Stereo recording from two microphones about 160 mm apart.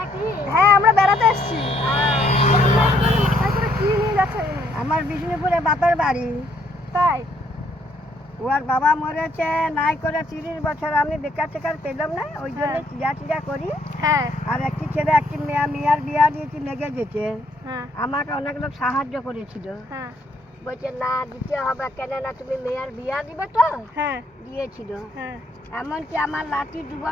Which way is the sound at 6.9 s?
15° right (ahead or behind).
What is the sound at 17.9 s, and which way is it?
Speech, 25° left (ahead or behind).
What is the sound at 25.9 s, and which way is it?
Speech, 5° right (ahead or behind).